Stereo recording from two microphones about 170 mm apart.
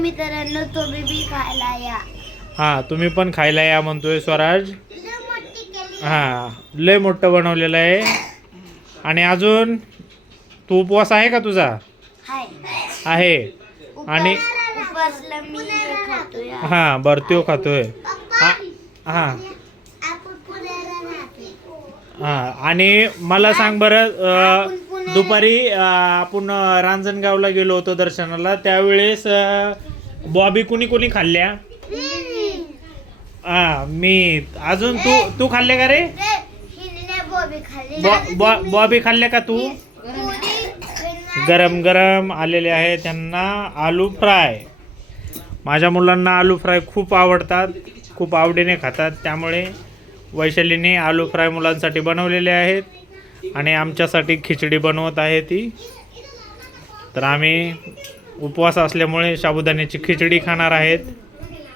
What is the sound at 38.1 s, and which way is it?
Speech, 10° right (ahead or behind).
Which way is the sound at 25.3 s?
20° right (ahead or behind).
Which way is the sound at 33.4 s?
5° right (ahead or behind).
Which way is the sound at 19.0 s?
20° right (ahead or behind).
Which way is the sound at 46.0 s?
15° right (ahead or behind).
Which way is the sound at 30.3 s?
40° right (ahead or behind).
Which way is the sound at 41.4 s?
5° right (ahead or behind).